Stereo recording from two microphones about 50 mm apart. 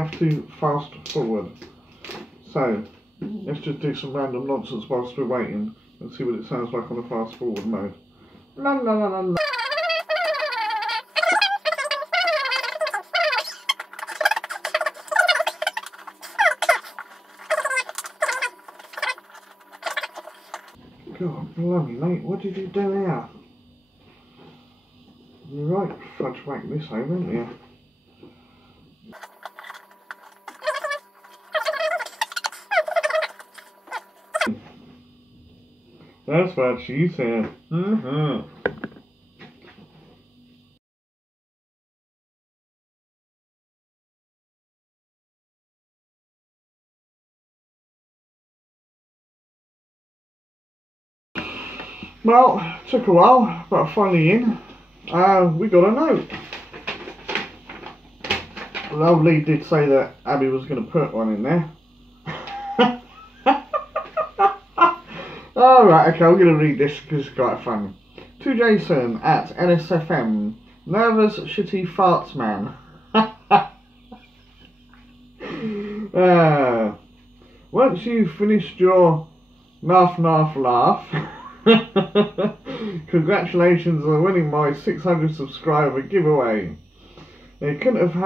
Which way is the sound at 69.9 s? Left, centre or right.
Right.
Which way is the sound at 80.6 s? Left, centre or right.
Right.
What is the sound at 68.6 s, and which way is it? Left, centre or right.
Speech, right.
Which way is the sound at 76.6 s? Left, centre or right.
Right.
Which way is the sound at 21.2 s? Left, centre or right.
Centre.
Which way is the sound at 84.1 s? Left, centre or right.
Right.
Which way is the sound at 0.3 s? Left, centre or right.
Right.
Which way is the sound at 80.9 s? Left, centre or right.
Right.